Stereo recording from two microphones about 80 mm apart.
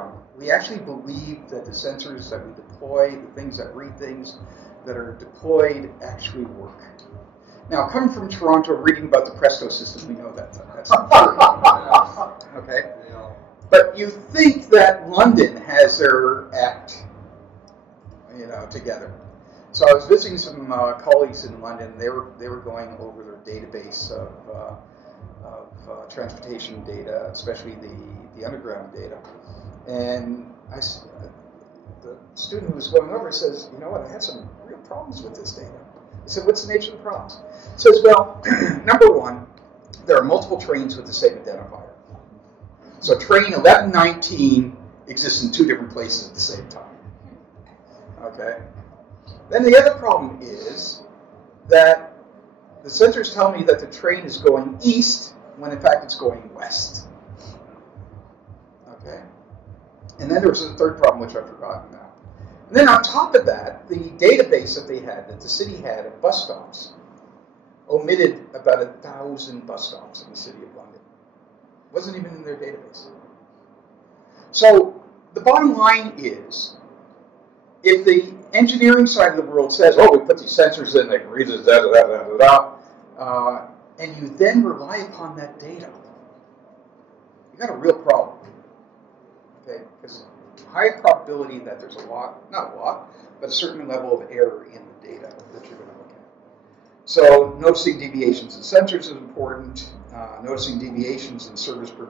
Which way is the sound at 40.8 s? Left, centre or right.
Left.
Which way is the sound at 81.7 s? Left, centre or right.
Left.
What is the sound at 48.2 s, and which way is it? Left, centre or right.
A man's voice, left.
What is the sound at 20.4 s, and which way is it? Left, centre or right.
A man's voice, left.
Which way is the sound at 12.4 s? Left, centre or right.
Left.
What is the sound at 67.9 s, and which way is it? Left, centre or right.
Speech, left.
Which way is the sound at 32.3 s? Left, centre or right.
Left.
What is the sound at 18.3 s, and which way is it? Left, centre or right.
A man's voice, left.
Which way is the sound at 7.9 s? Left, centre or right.
Left.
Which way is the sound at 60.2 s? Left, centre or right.
Left.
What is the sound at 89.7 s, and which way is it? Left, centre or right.
A man's voice, left.